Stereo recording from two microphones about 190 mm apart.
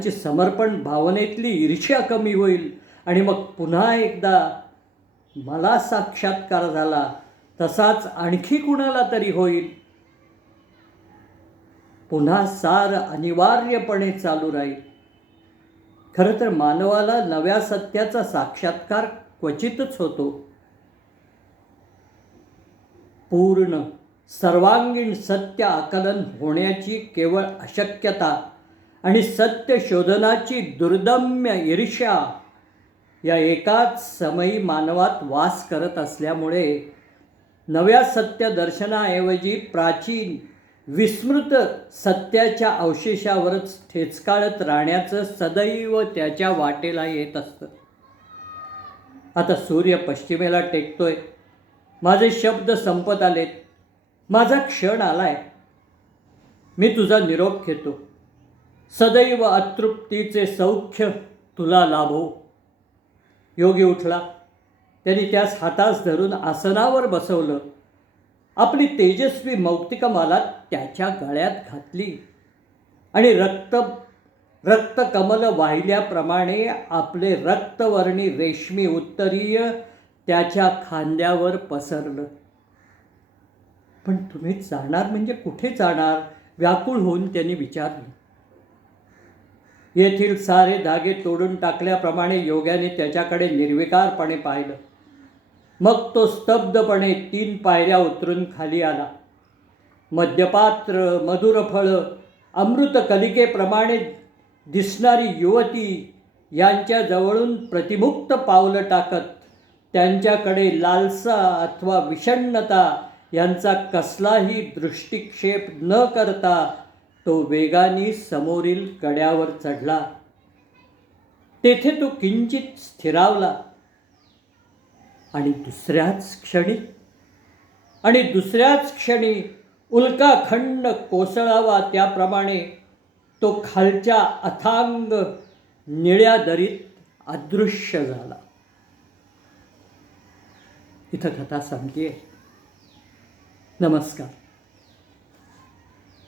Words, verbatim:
समर्पण भावनेतली ईर्ष्या कमी होईल आणि मग पुन्हा एकदा मला साक्षात्कार झाला तसाच आणखी कुणाला तरी होईल. पुन्हा सार अनिवार्यपणे चालू राहील. खरं तर मानवाला नव्या सत्याचा साक्षात्कार क्वचितच होतो. पूर्ण सर्वांगीण सत्य आकलन होण्याची केवळ अशक्यता आणि सत्य शोधनाची दुर्दम्य ईर्ष्या या एकाच समयी मानवात वास करत असल्यामुळे नव्या सत्य दर्शनाऐवजी प्राचीन विस्मृत सत्याच्या अवशेषावरच ठेचकाळत राहण्याचं सदैव त्याच्या वाटेला येत असतं. आता सूर्य पश्चिमेला टेकतोय. माझे शब्द संपत आलेत. माझा क्षण आलाय. मी तुझा निरोप घेतो. सदैव अतृप्तीचे सौख्य तुला लाभो. योगी उठला. त्यांनी त्यास हातास धरून आसनावर बसवलं. आपली तेजस्वी मौक्तिकमाला त्याच्या गळ्यात घातली आणि रक्त रक्तकमल वाहिल्याप्रमाणे आपले रक्तवर्णी रेशमी उत्तरीय त्याच्या खांद्यावर पसरलं. पण तुम्ही जाणार म्हणजे कुठे जाणार? व्याकुळ होऊन त्यांनी विचारले. येथील सारे धागे तोडून टाकल्याप्रमाणे योग्याने त्याच्याकडे निर्विकारपणे पाहिलं. मग तो स्तब्धपणे तीन पायऱ्या उतरून खाली आला. मद्यपात्र, मधुरफळं, अमृत कलिकेप्रमाणे दिसणारी युवती यांच्या जवळून प्रतिमुक्त पावलं टाकत त्यांच्याकडे लालसा अथवा विषण्णता यांचा कसलाही दृष्टिक्षेप न करता तो वेगाने समोरील कड्यावर चढला. तेथे तो किंचित स्थिरावला आणि दुसऱ्याच क्षणी आणि दुसऱ्याच क्षणी उल्काखंड कोसळावा त्याप्रमाणे तो खालच्या अथांग निळ्या दरीत अदृश्य झाला. इथं कथा संपते. नमस्कार.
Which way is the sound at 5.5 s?
15° left (ahead or behind).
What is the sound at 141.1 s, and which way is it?
A man's voice, 10° left (ahead or behind).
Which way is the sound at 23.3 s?
20° left (ahead or behind).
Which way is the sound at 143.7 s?
10° left (ahead or behind).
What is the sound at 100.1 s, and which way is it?
Speech, 15° left (ahead or behind).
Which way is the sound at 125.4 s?
15° left (ahead or behind).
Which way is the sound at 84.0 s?
15° left (ahead or behind).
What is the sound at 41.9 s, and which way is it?
Speech, 15° left (ahead or behind).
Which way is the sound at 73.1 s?
15° left (ahead or behind).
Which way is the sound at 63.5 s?
15° left (ahead or behind).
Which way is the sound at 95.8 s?
15° left (ahead or behind).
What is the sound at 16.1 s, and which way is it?
Speech, 15° left (ahead or behind).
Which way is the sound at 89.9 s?
15° left (ahead or behind).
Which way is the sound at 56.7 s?
15° left (ahead or behind).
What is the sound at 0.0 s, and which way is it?
Speech, 15° left (ahead or behind).